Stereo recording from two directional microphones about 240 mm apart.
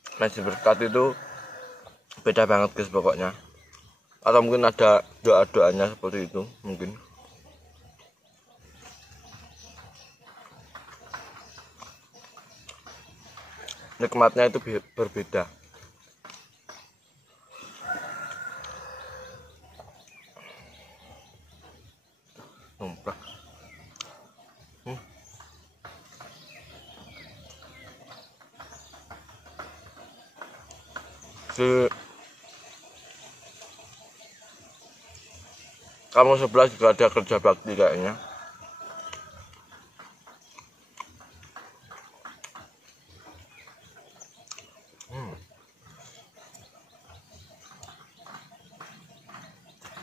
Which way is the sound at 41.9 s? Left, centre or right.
Centre.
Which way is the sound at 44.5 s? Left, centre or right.
Centre.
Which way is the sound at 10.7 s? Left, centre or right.
Centre.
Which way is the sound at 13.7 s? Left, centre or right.
Centre.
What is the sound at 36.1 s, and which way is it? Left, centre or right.
A man's voice, centre.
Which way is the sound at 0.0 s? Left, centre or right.
Centre.